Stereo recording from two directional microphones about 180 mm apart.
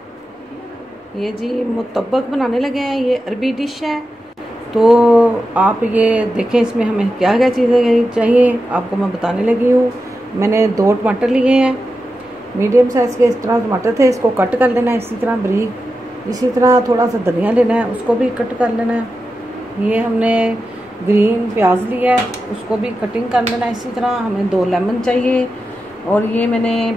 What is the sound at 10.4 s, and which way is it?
Speech, 15° right (ahead or behind).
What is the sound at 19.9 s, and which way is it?
A woman's voice, 5° right (ahead or behind).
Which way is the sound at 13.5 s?
15° right (ahead or behind).